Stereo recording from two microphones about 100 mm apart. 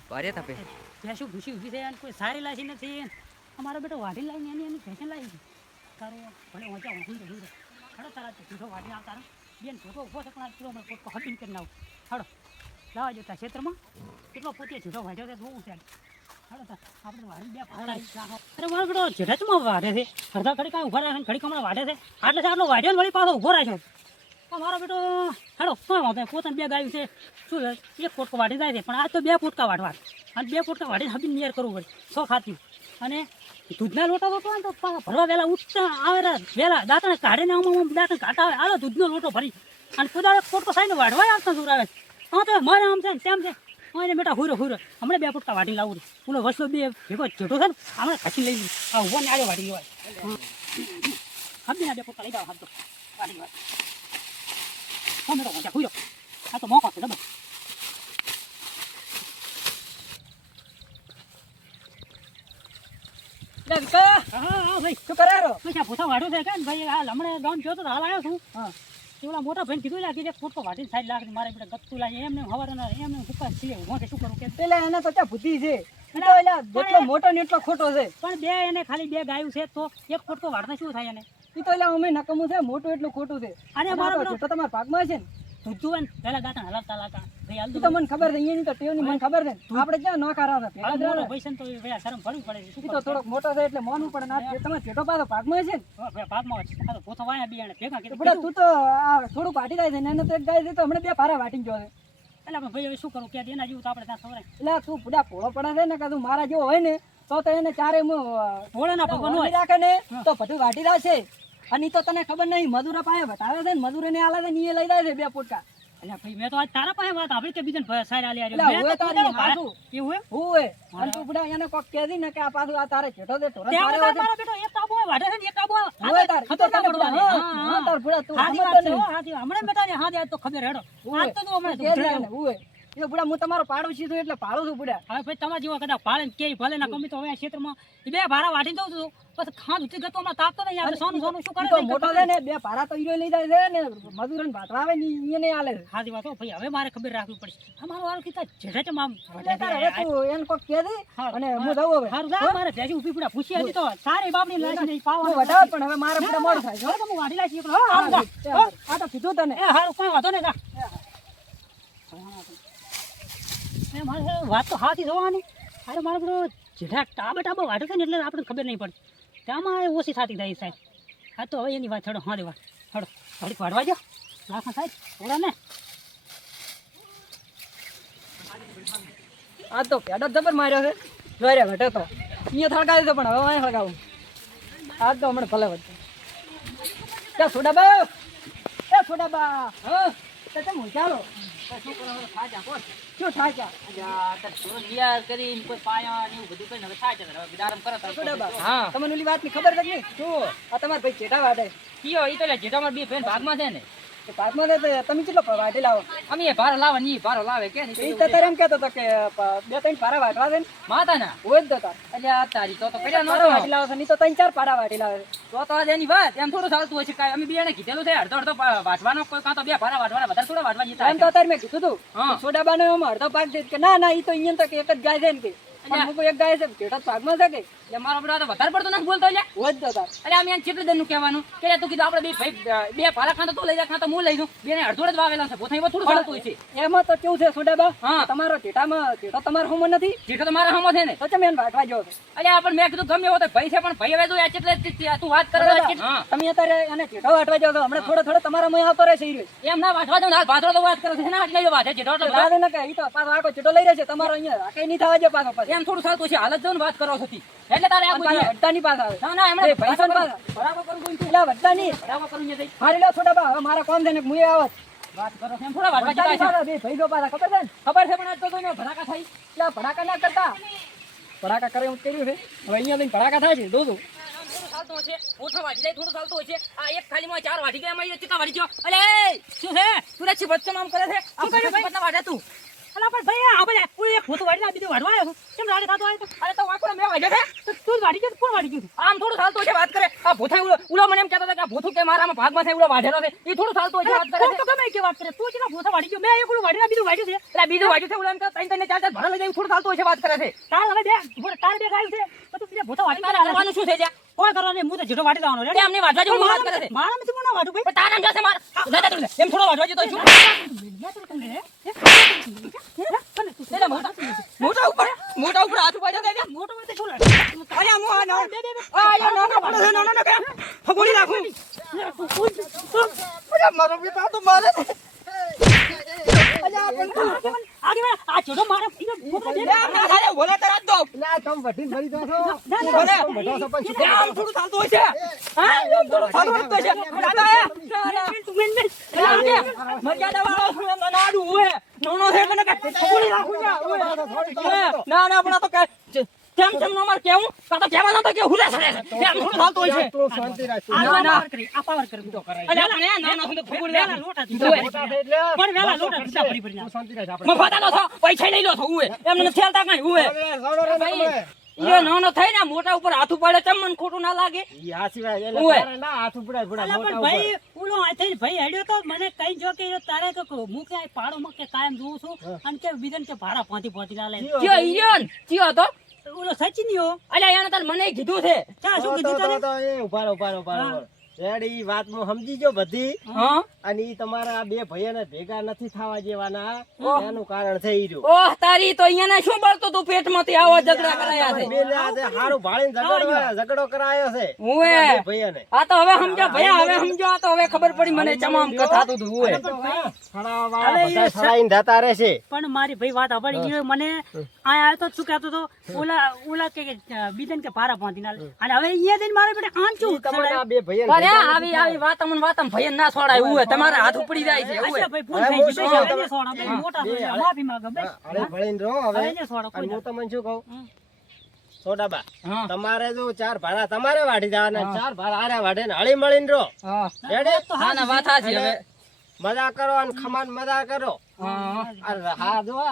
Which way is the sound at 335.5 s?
10° left (ahead or behind).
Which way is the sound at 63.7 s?
90° left.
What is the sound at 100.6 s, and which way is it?
Speech, 45° left (ahead or behind).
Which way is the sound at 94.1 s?
40° left (ahead or behind).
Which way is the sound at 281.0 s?
Centre (ahead or behind).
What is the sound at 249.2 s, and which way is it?
Speech, 10° right (ahead or behind).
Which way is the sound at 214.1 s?
10° left (ahead or behind).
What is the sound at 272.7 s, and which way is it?
Speech, 70° left (ahead or behind).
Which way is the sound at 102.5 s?
35° left (ahead or behind).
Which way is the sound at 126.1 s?
55° left (ahead or behind).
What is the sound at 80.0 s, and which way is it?
Speech, 35° left (ahead or behind).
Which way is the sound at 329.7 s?
40° left (ahead or behind).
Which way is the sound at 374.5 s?
5° left (ahead or behind).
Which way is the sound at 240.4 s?
15° right (ahead or behind).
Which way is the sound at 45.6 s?
60° left (ahead or behind).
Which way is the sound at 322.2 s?
25° left (ahead or behind).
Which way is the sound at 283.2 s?
90° left.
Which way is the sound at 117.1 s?
25° left (ahead or behind).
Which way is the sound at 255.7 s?
25° right (ahead or behind).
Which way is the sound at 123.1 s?
65° left (ahead or behind).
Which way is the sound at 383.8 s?
30° left (ahead or behind).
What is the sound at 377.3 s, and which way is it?
A woman's voice, 15° left (ahead or behind).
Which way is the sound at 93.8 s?
15° left (ahead or behind).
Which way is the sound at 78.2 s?
35° left (ahead or behind).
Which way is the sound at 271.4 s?
20° left (ahead or behind).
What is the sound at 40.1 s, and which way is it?
Speech, 45° left (ahead or behind).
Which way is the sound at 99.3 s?
40° left (ahead or behind).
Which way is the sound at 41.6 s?
60° left (ahead or behind).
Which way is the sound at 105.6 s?
55° left (ahead or behind).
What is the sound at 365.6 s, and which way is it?
A woman's voice, 10° left (ahead or behind).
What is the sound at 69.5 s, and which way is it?
Speech, 35° left (ahead or behind).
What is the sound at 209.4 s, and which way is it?
Speech, 15° left (ahead or behind).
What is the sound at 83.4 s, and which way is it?
Speech, 25° left (ahead or behind).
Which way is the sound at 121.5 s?
85° left.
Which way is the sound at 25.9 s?
85° left.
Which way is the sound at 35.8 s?
45° left (ahead or behind).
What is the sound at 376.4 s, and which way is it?
Speech, 45° left (ahead or behind).